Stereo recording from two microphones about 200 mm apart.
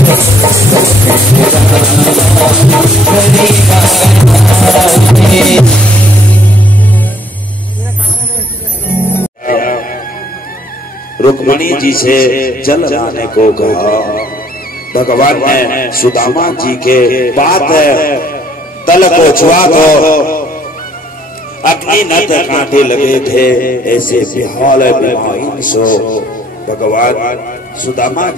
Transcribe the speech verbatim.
रुक्मणी जी से जल लाने को कहा। भगवान ने सुदामा जी के बात तल को छुआ तो अग्नि नत कांटे लगे थे, ऐसे बिहाल बिहाइन सो भगवान सुदामा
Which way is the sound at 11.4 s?
45° left (ahead or behind).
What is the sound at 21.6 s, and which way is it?
A man's voice, 45° left (ahead or behind).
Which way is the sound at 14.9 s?
45° left (ahead or behind).